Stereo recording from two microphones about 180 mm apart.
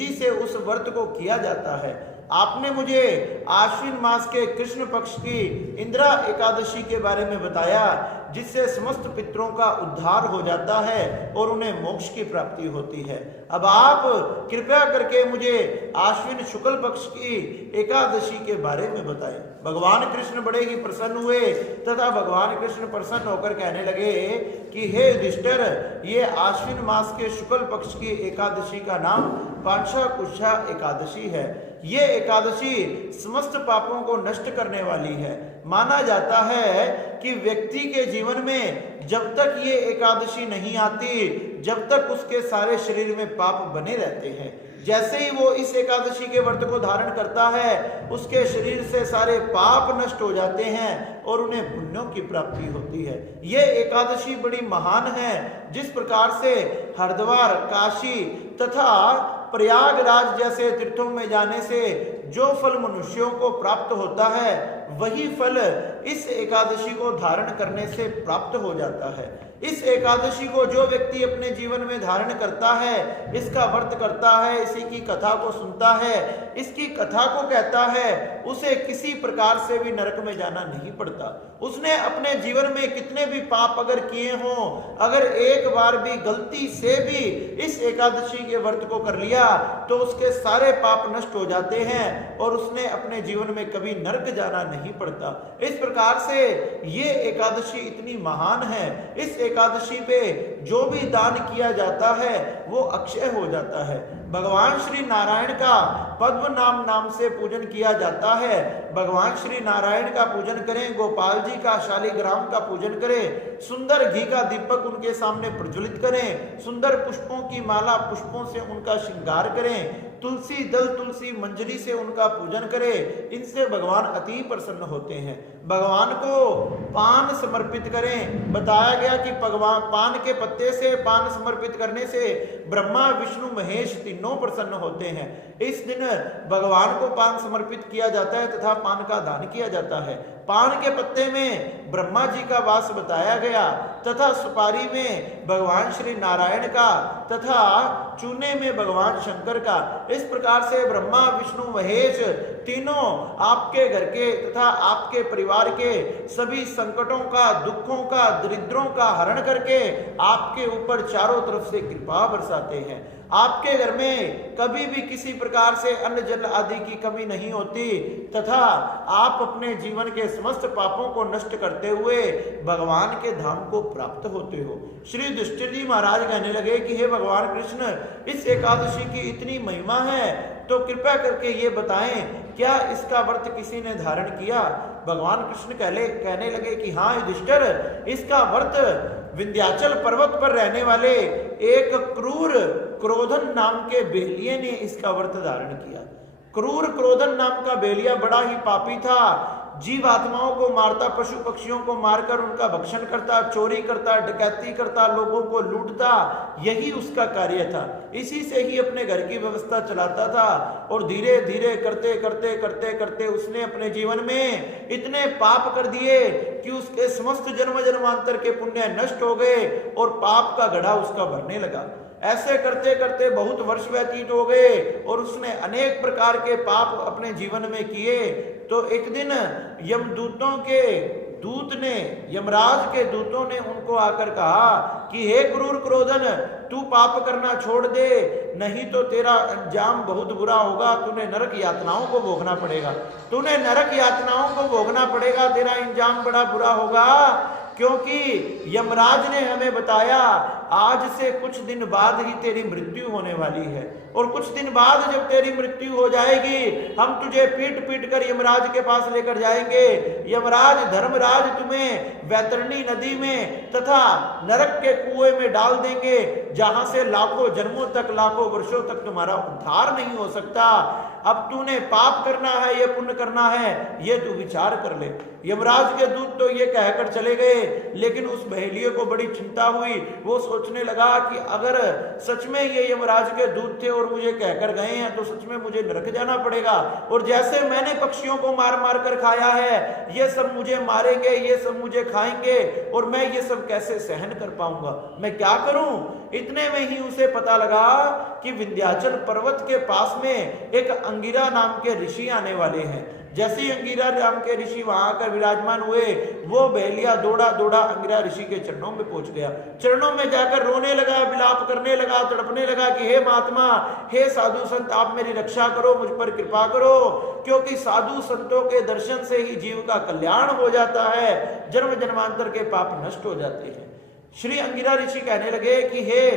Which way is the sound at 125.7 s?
15° left (ahead or behind).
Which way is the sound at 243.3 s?
15° left (ahead or behind).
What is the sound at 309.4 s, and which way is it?
A man's voice, 15° left (ahead or behind).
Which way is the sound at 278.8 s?
15° left (ahead or behind).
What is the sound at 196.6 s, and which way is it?
A man's voice, 20° left (ahead or behind).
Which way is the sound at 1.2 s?
15° left (ahead or behind).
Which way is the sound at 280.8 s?
15° left (ahead or behind).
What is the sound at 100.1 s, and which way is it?
A man's voice, 15° left (ahead or behind).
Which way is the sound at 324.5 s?
15° left (ahead or behind).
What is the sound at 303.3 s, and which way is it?
A man's voice, 15° left (ahead or behind).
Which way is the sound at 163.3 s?
15° left (ahead or behind).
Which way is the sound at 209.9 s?
20° left (ahead or behind).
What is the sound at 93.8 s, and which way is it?
A man's voice, 15° left (ahead or behind).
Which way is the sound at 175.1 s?
15° left (ahead or behind).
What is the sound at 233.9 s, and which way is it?
A man's voice, 15° left (ahead or behind).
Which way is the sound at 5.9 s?
15° left (ahead or behind).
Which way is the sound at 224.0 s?
15° left (ahead or behind).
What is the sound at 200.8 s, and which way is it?
A man's voice, 15° left (ahead or behind).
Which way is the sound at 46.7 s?
15° left (ahead or behind).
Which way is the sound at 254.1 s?
15° left (ahead or behind).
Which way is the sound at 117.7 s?
15° left (ahead or behind).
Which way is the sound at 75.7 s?
15° left (ahead or behind).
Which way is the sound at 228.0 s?
15° left (ahead or behind).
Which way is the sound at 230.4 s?
15° left (ahead or behind).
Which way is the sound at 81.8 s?
15° left (ahead or behind).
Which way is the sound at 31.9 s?
15° left (ahead or behind).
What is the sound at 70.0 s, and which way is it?
A man's voice, 15° left (ahead or behind).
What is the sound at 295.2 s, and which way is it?
A man's voice, 15° left (ahead or behind).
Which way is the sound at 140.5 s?
15° left (ahead or behind).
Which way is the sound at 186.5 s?
15° left (ahead or behind).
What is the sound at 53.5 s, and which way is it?
A man's voice, 15° left (ahead or behind).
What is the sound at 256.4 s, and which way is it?
A man's voice, 15° left (ahead or behind).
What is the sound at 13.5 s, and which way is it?
A man's voice, 15° left (ahead or behind).